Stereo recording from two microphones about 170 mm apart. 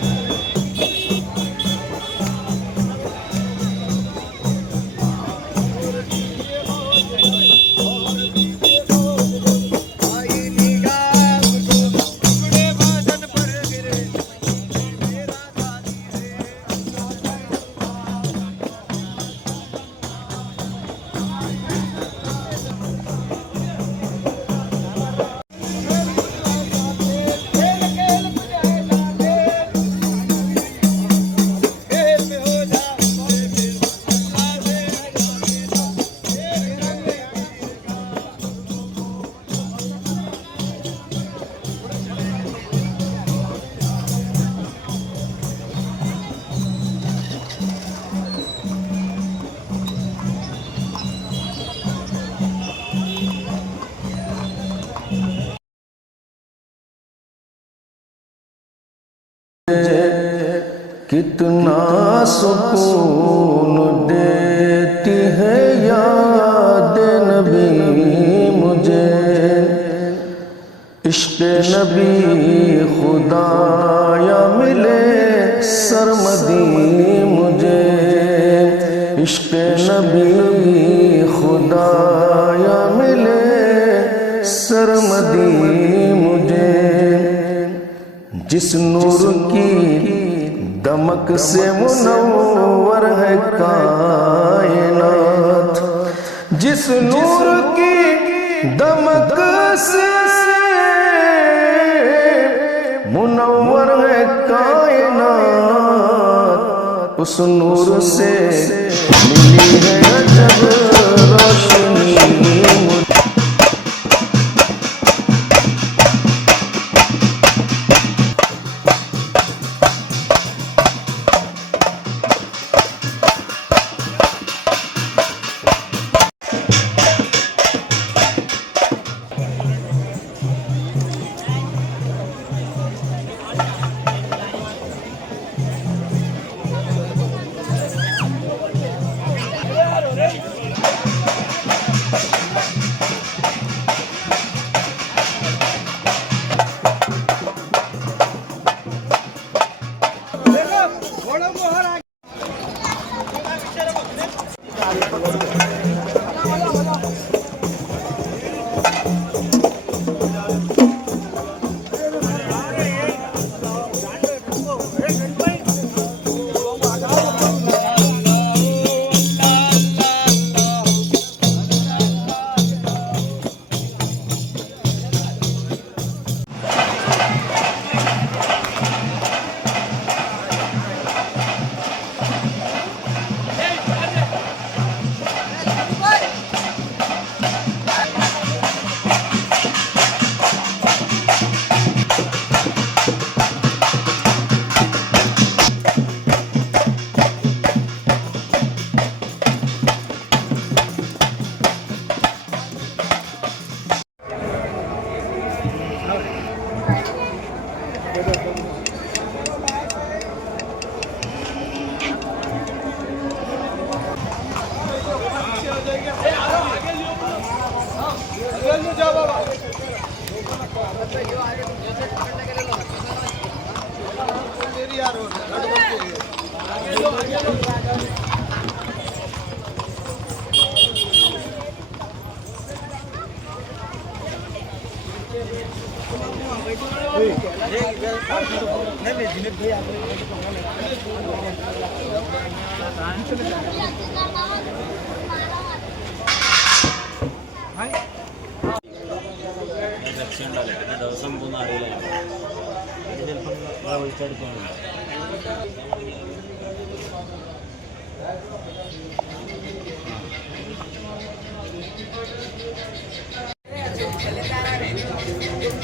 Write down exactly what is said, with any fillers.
कितना सुकून देती है याद नबी मुझे, इश्क़ नबी खुदाया मिले सरमदी मुझे, इश्क़ नबी खुदाया मिले सरमदी मुझे। जिस नूर की दमक से मुनव्वर है कायनात, जिस नूर की दमक से मुनव्वर है कायनात, उस नूर से मिली है अजब रोशनी। ദിവസം പോകുന്ന അറിയില്ല ചിലപ്പം ഒഴിച്ചെടുക്കുന്നുണ്ട്.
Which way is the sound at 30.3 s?
65° left (ahead or behind).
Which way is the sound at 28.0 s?
45° left (ahead or behind).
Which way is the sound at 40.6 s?
55° left (ahead or behind).